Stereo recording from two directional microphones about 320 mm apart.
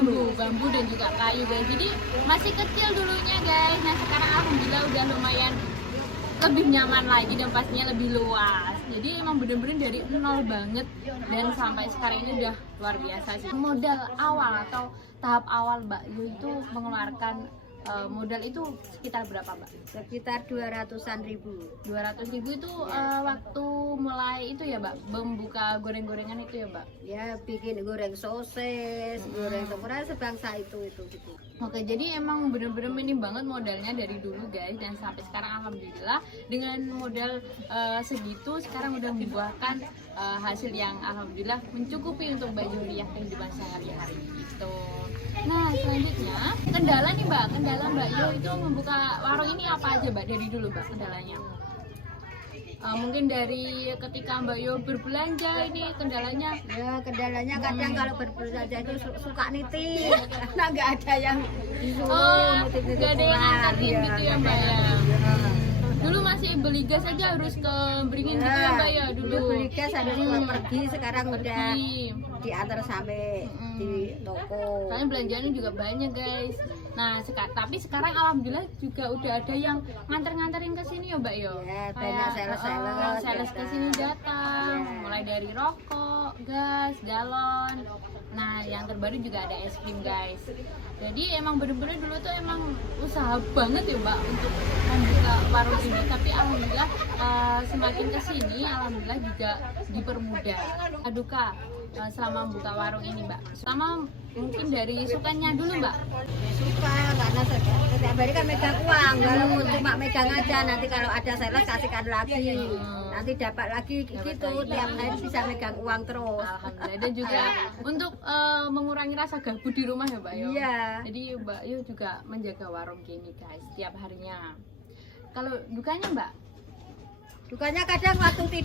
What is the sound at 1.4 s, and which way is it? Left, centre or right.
Speech, right.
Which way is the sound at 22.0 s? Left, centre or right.
Centre.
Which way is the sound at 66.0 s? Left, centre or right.
Centre.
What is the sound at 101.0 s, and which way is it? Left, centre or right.
Speech, centre.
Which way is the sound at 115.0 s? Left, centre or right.
Centre.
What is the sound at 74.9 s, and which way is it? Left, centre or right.
A child's voice, centre.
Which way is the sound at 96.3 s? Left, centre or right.
Centre.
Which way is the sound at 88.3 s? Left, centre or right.
Centre.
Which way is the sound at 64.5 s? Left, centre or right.
Centre.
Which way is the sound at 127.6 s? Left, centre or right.
Centre.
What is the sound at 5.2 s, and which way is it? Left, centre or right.
A woman's voice, centre.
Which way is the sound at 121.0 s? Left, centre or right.
Centre.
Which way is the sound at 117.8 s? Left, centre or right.
Centre.